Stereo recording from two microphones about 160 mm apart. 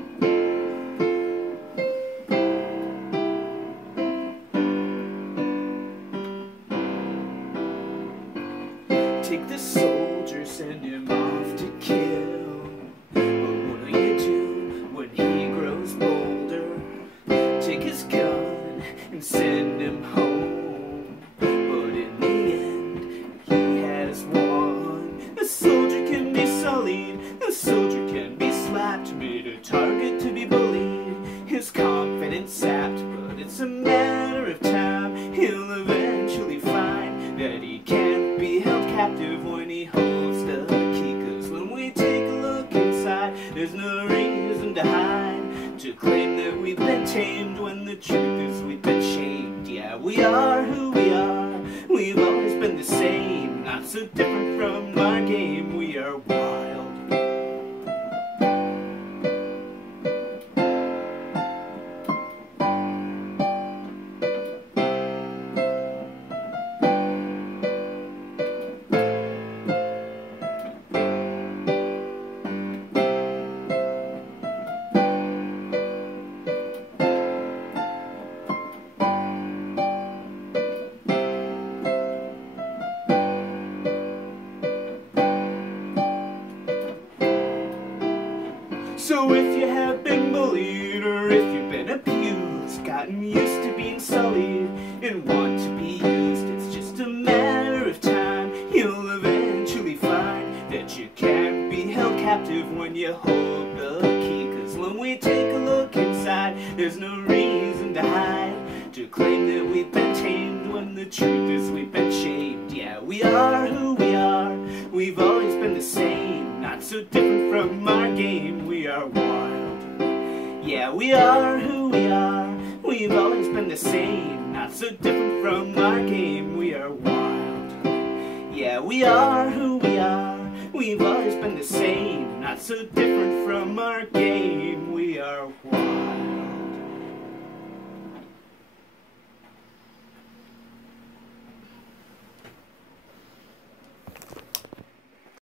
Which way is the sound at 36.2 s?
Centre (ahead or behind).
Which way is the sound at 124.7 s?
Centre (ahead or behind).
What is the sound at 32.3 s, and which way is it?
Music, centre (ahead or behind).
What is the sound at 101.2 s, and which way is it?
Music, centre (ahead or behind).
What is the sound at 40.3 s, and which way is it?
Music, centre (ahead or behind).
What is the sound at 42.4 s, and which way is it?
Music, centre (ahead or behind).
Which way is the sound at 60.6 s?
20° right (ahead or behind).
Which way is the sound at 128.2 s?
Centre (ahead or behind).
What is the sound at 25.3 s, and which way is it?
Music, centre (ahead or behind).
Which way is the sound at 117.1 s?
Centre (ahead or behind).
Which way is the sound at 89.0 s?
Centre (ahead or behind).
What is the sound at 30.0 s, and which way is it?
Music, centre (ahead or behind).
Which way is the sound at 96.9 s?
Centre (ahead or behind).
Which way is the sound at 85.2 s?
20° right (ahead or behind).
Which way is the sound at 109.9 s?
Centre (ahead or behind).